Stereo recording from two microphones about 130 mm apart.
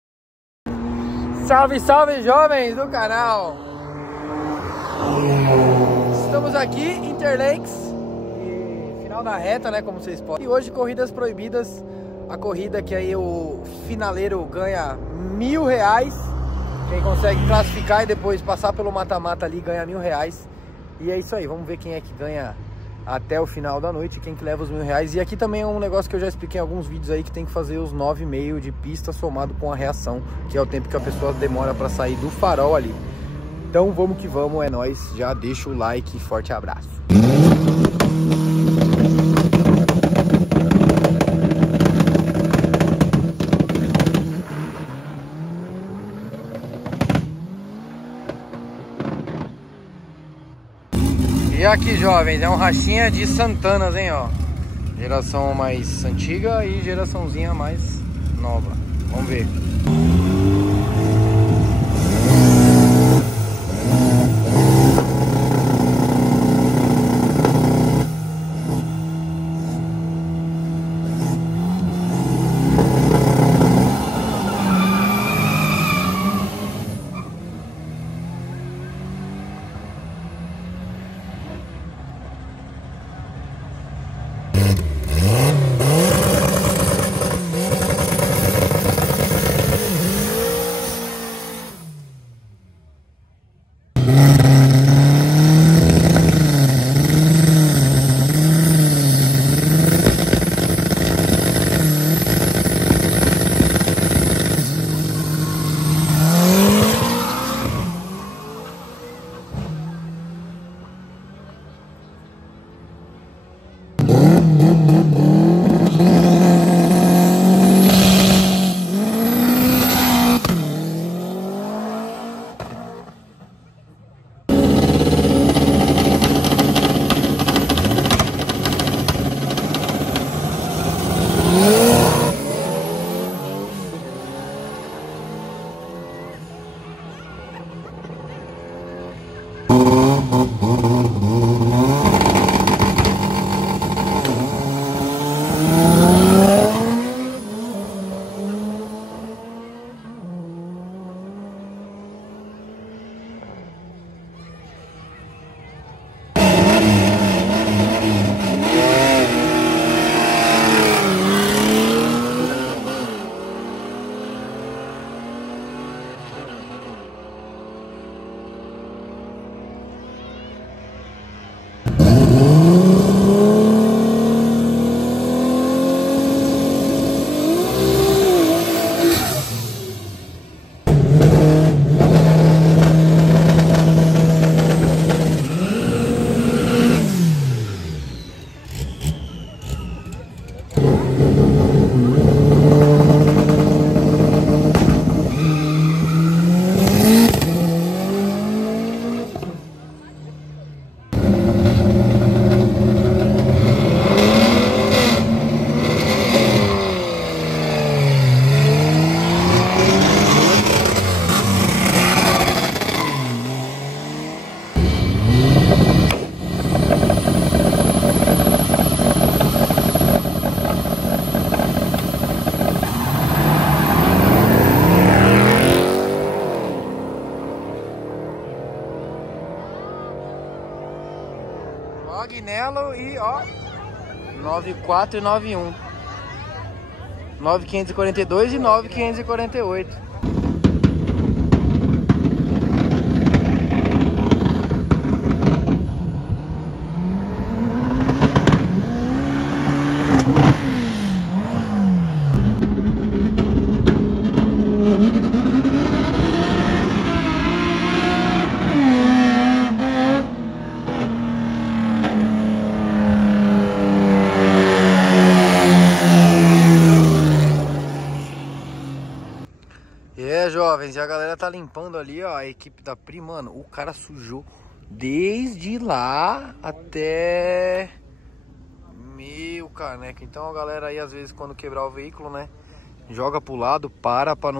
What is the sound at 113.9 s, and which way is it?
Vehicle, centre (ahead or behind).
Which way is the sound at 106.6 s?
15° left (ahead or behind).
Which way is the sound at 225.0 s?
75° right (ahead or behind).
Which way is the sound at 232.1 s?
20° right (ahead or behind).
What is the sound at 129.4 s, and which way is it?
Engine, 5° right (ahead or behind).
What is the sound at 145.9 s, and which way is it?
Vehicle, 20° right (ahead or behind).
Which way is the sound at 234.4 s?
Centre (ahead or behind).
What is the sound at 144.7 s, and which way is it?
Chainsaw, 30° right (ahead or behind).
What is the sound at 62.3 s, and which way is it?
Vehicle, centre (ahead or behind).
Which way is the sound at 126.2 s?
5° right (ahead or behind).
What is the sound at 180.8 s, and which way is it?
Vehicle, centre (ahead or behind).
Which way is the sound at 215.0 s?
50° right (ahead or behind).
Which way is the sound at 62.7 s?
25° left (ahead or behind).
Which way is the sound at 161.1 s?
10° right (ahead or behind).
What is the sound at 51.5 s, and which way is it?
Speech, 10° right (ahead or behind).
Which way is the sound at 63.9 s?
Centre (ahead or behind).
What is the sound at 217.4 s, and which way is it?
Vehicle, 45° right (ahead or behind).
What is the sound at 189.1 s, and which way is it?
Vehicle, centre (ahead or behind).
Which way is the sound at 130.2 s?
60° right (ahead or behind).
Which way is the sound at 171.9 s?
Centre (ahead or behind).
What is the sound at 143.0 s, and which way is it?
Vehicle, 35° right (ahead or behind).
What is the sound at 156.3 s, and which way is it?
Vehicle, 75° right (ahead or behind).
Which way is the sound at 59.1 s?
15° right (ahead or behind).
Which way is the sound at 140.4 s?
35° right (ahead or behind).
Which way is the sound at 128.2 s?
5° right (ahead or behind).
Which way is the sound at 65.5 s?
30° left (ahead or behind).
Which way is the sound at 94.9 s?
10° right (ahead or behind).